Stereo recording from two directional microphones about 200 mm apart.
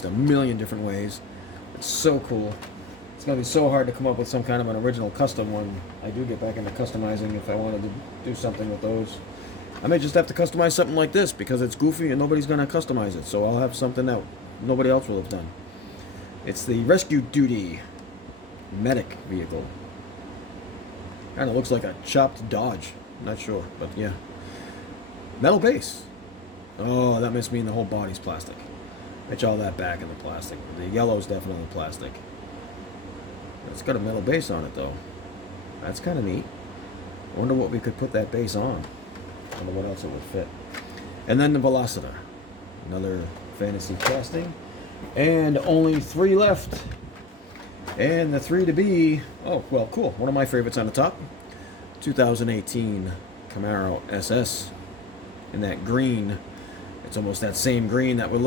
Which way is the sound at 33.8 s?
60° left (ahead or behind).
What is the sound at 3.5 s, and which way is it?
Speech, 55° left (ahead or behind).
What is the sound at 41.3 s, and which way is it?
Speech, 60° left (ahead or behind).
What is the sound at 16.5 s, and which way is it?
Speech, 60° left (ahead or behind).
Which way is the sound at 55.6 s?
60° left (ahead or behind).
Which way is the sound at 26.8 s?
60° left (ahead or behind).